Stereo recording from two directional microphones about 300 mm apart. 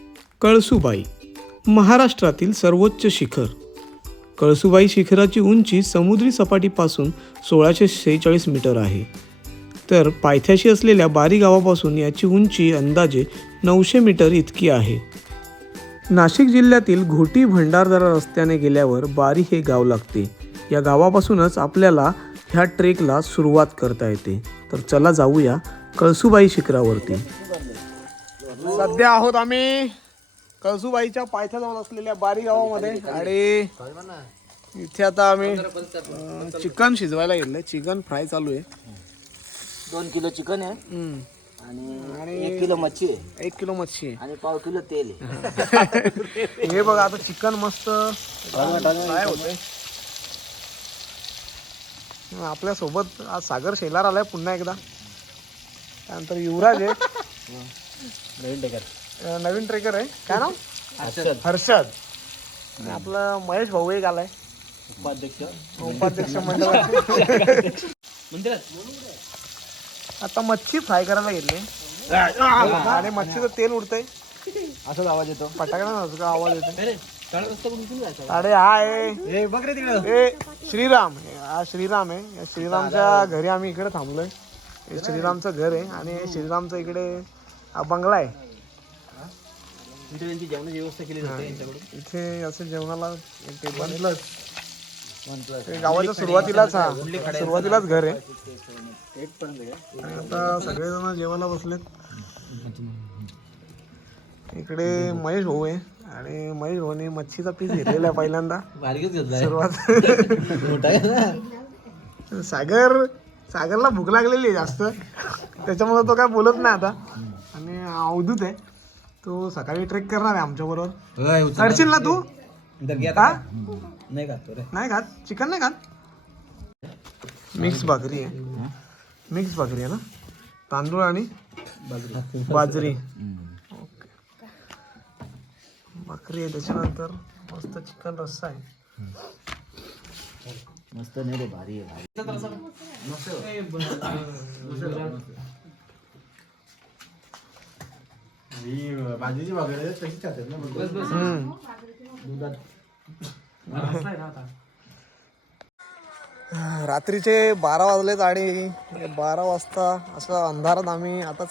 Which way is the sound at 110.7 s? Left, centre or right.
Left.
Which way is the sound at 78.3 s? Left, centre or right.
Centre.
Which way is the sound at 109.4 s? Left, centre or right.
Centre.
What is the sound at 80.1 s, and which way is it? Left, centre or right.
Speech, centre.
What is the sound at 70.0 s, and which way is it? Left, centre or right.
Frying, centre.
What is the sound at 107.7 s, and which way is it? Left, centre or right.
Speech, left.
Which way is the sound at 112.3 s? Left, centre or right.
Centre.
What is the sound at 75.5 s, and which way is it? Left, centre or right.
Speech, centre.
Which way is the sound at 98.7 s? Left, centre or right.
Left.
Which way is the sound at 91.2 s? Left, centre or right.
Centre.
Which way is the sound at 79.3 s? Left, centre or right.
Left.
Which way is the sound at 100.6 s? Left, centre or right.
Left.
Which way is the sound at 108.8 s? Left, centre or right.
Left.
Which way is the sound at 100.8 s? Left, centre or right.
Centre.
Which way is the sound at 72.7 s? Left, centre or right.
Centre.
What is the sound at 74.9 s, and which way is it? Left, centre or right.
Speech, left.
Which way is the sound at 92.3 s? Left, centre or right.
Centre.